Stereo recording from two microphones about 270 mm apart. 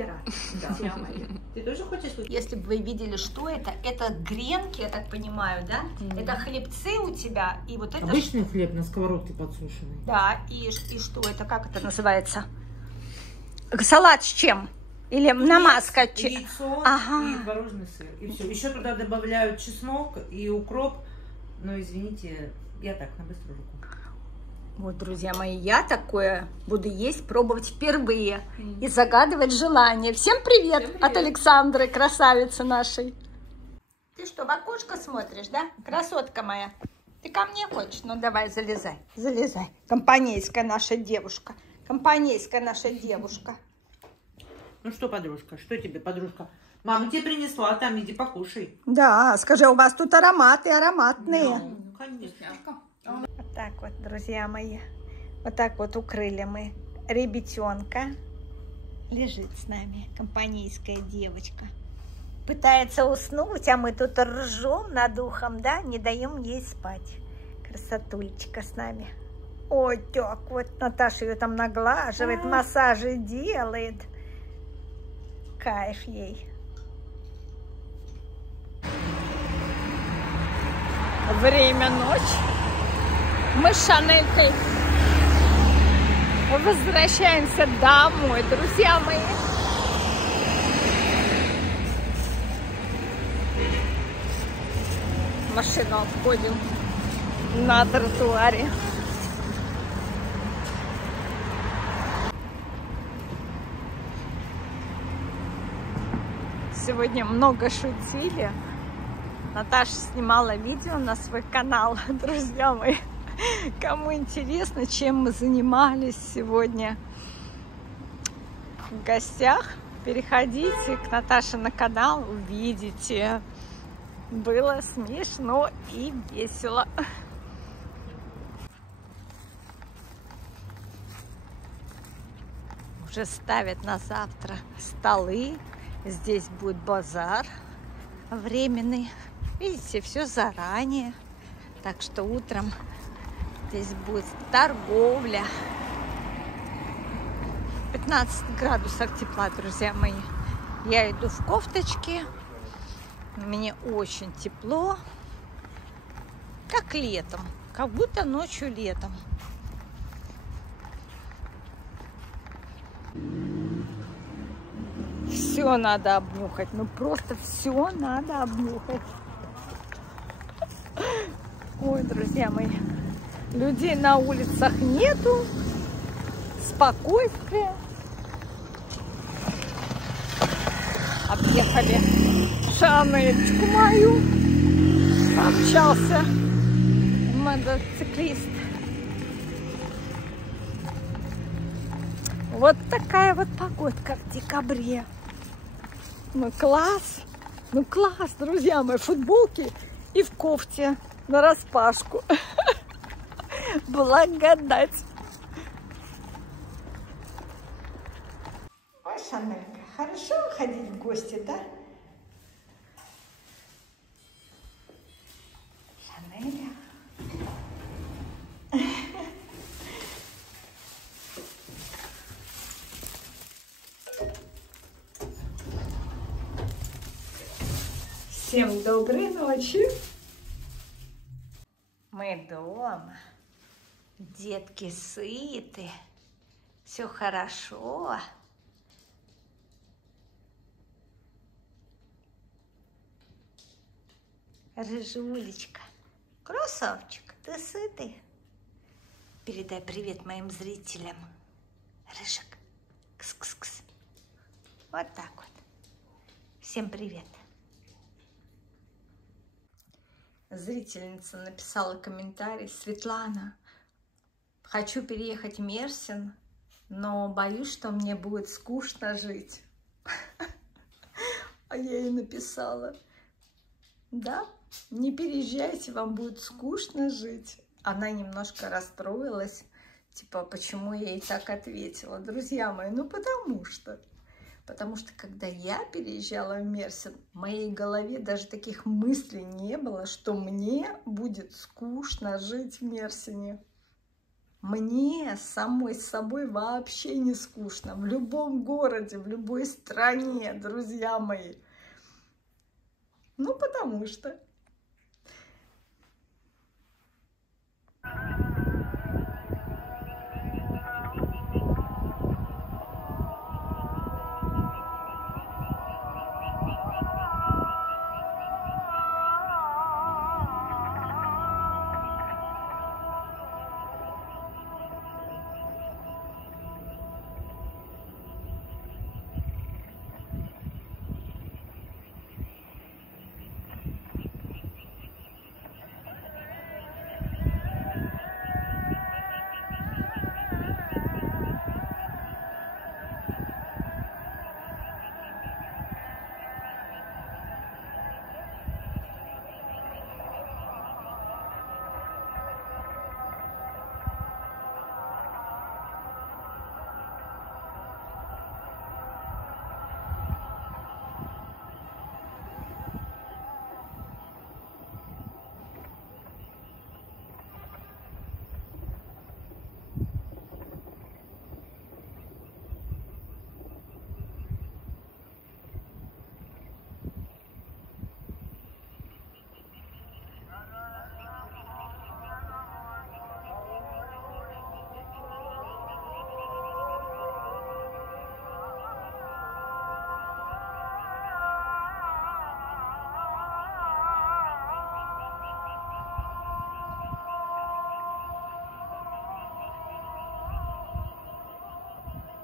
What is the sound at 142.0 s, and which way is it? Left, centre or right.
Speech, centre.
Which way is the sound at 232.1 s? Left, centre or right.
Centre.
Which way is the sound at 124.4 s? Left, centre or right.
Centre.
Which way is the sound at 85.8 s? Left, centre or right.
Right.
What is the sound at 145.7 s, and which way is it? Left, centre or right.
Vehicle, left.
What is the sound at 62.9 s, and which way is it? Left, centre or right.
A woman's voice, centre.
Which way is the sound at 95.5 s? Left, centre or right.
Centre.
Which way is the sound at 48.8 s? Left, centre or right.
Centre.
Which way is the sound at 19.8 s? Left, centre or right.
Centre.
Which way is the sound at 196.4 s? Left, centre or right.
Centre.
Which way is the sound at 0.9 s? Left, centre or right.
Right.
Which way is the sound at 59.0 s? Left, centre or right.
Centre.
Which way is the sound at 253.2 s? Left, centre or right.
Centre.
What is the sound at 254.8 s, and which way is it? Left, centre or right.
Speech, centre.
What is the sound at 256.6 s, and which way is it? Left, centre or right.
A woman's voice, centre.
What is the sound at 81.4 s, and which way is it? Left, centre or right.
Speech, centre.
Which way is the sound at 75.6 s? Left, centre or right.
Centre.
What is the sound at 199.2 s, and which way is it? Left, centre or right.
Speech, centre.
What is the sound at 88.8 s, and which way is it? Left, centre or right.
Vehicle, centre.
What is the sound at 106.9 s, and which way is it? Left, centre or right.
A woman's voice, centre.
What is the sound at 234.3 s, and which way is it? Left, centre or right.
A woman's voice, centre.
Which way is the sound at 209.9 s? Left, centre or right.
Centre.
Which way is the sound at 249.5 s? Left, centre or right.
Centre.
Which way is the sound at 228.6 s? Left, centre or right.
Left.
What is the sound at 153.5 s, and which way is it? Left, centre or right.
Speech, centre.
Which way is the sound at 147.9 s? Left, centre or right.
Centre.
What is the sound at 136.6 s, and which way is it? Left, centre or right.
Speech, centre.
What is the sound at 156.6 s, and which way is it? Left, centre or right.
Speech, centre.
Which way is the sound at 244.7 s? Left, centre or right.
Centre.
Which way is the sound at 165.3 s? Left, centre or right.
Centre.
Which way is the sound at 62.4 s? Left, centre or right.
Centre.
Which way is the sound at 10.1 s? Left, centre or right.
Centre.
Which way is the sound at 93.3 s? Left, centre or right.
Right.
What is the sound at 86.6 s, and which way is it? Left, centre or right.
Speech, centre.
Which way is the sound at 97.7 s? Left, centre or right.
Centre.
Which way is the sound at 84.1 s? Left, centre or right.
Centre.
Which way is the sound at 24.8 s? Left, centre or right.
Centre.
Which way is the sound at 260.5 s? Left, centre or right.
Centre.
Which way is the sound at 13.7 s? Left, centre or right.
Centre.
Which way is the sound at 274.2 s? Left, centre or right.
Centre.